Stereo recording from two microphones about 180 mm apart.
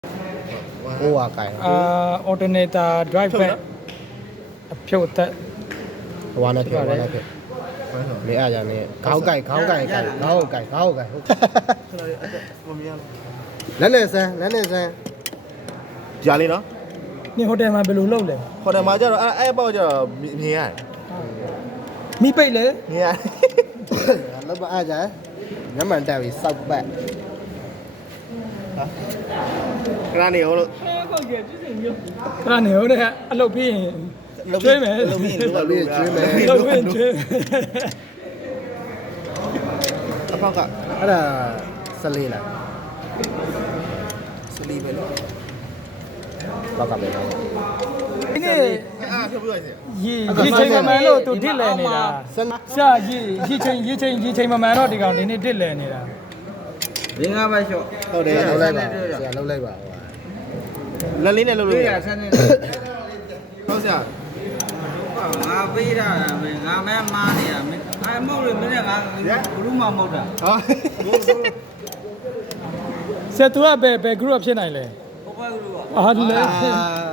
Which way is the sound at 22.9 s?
30° right (ahead or behind).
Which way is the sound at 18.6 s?
35° right (ahead or behind).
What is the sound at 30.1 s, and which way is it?
Speech, 60° right (ahead or behind).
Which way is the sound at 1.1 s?
30° right (ahead or behind).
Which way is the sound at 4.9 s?
5° right (ahead or behind).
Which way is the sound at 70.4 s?
35° right (ahead or behind).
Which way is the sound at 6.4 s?
45° right (ahead or behind).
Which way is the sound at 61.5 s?
50° right (ahead or behind).